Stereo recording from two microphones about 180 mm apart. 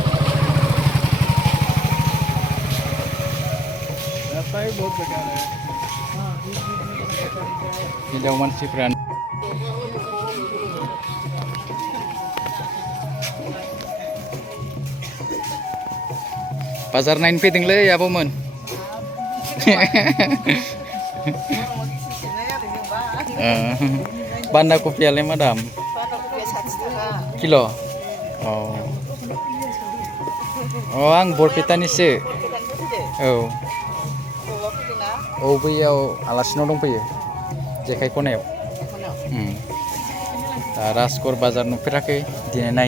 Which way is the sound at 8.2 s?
15° right (ahead or behind).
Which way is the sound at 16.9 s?
10° left (ahead or behind).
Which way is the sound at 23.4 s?
5° left (ahead or behind).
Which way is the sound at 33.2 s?
5° left (ahead or behind).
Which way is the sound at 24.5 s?
15° left (ahead or behind).